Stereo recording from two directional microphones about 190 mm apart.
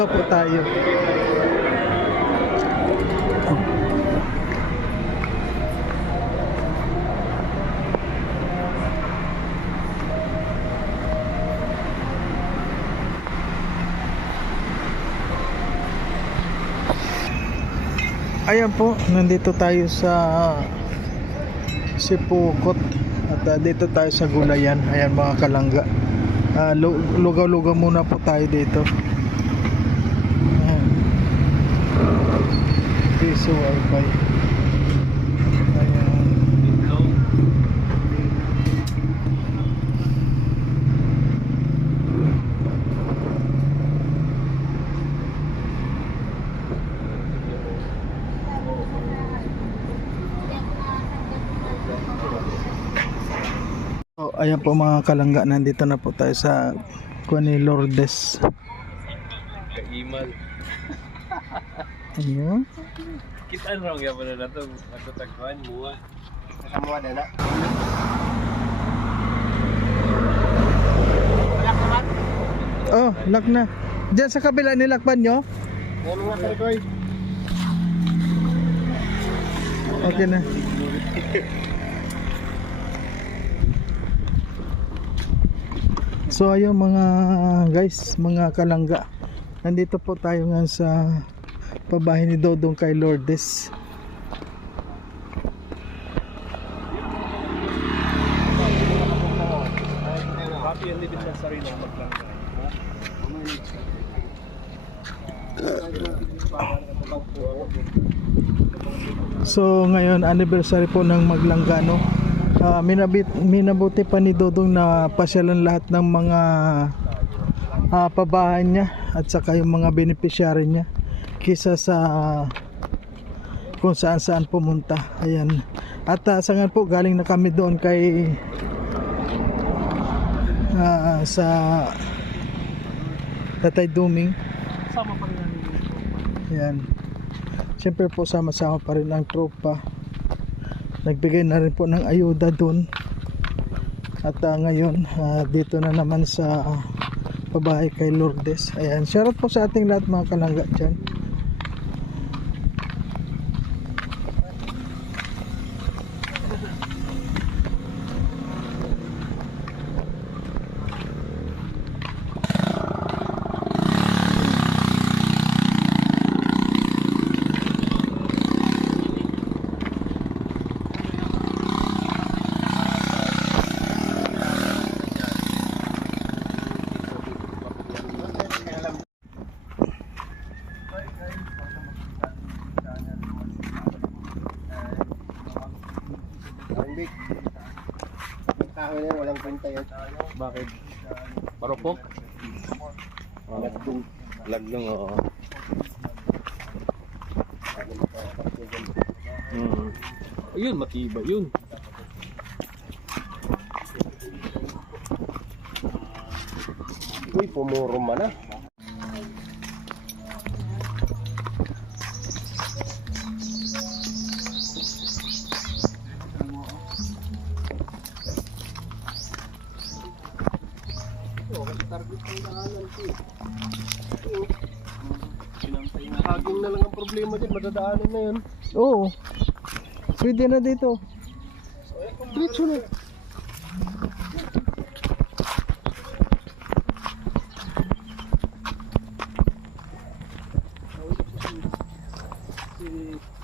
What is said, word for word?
po tayo. Ayan po, nandito tayo sa Sipokot at uh, dito tayo sa Gulayan. Ayan mga kalangga, uh, lugaw-lugaw muna po tayo dito. Ayan. Piso wifi. Ayan. Ayan po mga kalangga, nandito na po tayo sa Kuani Lourdes. Kaimal. Ano? Kita ano nga pala na ito? Matutagpuan, buwa. Kasamuha na na. Lak naman? Oh, lak na. Diyan sa kabila nilakpan nyo? Ano nga tayo koy? Okay na. So ayun mga guys, mga kalangga, nandito po tayo nga sa pabahay ni Dodong kay Lourdes. So ngayon anniversary po ng Maglangga, no? Uh, minabit, minabuti pa ni Dodong na pasyalan lahat ng mga uh, pabahay niya at saka yung mga beneficiary niya kisa sa uh, kung saan saan pumunta. Ayan. At uh, sa ngayon po galing na kami doon kay uh, sa Tatay Duming. Sama pa rin. Ayan. Siyempre po sama-sama pa rin ang tropa. Nagbigay na rin po ng ayuda doon. At uh, ngayon uh, dito na naman sa uh, pabahay kay Lourdes. Ayan, shoutout po sa ating lahat mga kalangga dyan. Walang kwenta yan. Bakit? Parupok? Oh. Lagdung. Lagdung, oo. Hmm. Ayun, matibay yun. Uy, pumurong man ah. Haging na lang ang problema dyan, madadaanan na yun. Oo, pwede na dito. Diretso na.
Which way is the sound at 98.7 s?
35° right (ahead or behind).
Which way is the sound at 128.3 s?
40° right (ahead or behind).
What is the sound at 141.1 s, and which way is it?
Speech, 35° left (ahead or behind).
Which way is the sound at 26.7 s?
40° left (ahead or behind).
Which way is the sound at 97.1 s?
10° left (ahead or behind).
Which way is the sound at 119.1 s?
35° left (ahead or behind).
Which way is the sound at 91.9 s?
70° left (ahead or behind).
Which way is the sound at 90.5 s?
40° left (ahead or behind).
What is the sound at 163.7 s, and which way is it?
Vehicle, 10° left (ahead or behind).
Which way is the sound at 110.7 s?
35° left (ahead or behind).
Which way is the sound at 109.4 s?
40° left (ahead or behind).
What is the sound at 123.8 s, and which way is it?
Speech, 35° left (ahead or behind).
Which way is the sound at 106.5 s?
30° left (ahead or behind).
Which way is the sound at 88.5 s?
35° left (ahead or behind).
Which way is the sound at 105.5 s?
35° left (ahead or behind).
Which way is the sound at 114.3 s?
45° left (ahead or behind).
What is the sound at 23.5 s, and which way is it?
Speech, 60° left (ahead or behind).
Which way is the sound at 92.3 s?
50° left (ahead or behind).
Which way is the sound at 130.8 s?
50° left (ahead or behind).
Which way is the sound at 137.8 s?
35° left (ahead or behind).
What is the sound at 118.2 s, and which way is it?
Speech, 10° left (ahead or behind).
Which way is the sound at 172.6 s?
15° left (ahead or behind).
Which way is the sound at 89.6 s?
15° left (ahead or behind).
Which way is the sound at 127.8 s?
25° left (ahead or behind).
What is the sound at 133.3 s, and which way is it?
Vehicle, 55° left (ahead or behind).